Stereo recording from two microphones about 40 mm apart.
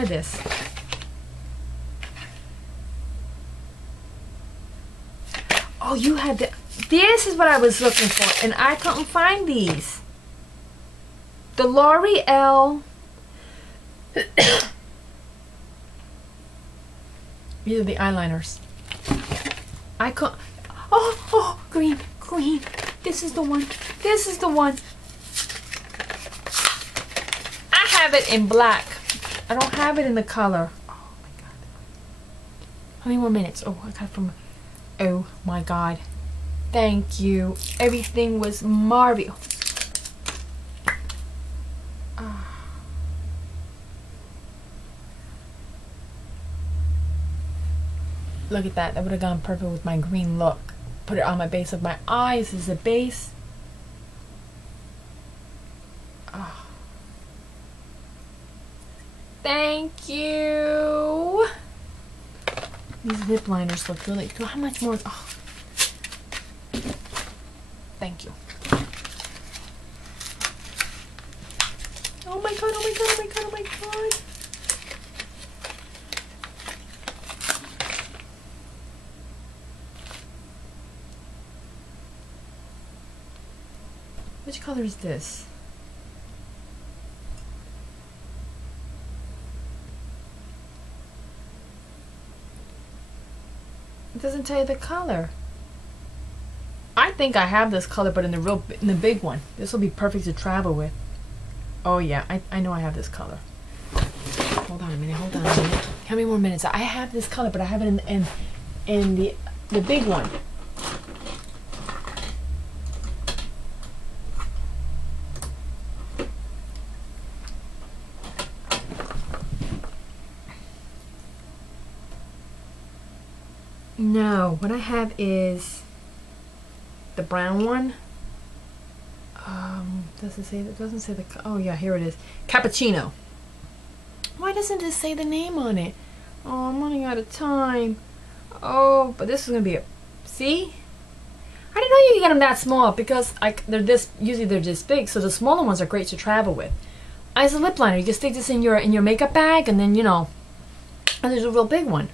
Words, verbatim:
this. Oh, you had the, this is what I was looking for, and I couldn't find these. The L'Oreal, these are the eyeliners. I couldn't, oh, oh, green, green. This is the one, this is the one. I have it in black. I don't have it in the color. Oh my God. How many more minutes? Oh, I got it from, oh my God. Thank you. Everything was marvelous. Oh. Look at that. That would have gone perfect with my green look. Put it on my base of my eyes as a base. Oh. Thank you. These lip liners look really good. How much more? Oh. Thank you. Oh my God, oh my God, oh my God, oh my God. Which color is this? It doesn't tell you the color. I think I have this color, but in the real, in the big one. This will be perfect to travel with. Oh yeah, I, I know I have this color. Hold on a minute, hold on a minute. How many more minutes? I have this color, but I have it in in, in the the big one. No, what I have is the brown one. Um, does it say, it doesn't say the, oh yeah, here it is. Cappuccino. Why doesn't it say the name on it? Oh, I'm running out of time. Oh, but this is going to be a, see? I didn't know you could get them that small because I, they're this, usually they're this big, so the smaller ones are great to travel with. As a lip liner, you can stick this in your, in your makeup bag and then, you know, and there's a real big one.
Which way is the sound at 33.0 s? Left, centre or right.
Centre.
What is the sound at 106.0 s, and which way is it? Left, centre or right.
Speech, centre.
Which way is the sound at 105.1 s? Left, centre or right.
Centre.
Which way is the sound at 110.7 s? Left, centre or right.
Right.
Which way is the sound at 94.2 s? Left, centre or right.
Centre.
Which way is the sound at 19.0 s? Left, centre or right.
Centre.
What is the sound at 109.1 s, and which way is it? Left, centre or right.
Speech, right.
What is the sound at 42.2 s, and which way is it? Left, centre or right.
Tick, centre.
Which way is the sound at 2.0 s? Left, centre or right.
Centre.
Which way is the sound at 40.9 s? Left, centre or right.
Centre.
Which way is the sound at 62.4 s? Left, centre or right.
Right.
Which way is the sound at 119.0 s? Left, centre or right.
Right.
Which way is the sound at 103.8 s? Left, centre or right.
Centre.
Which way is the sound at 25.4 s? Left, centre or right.
Centre.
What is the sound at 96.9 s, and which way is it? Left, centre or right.
A woman's voice, centre.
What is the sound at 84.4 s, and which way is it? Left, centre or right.
Speech, centre.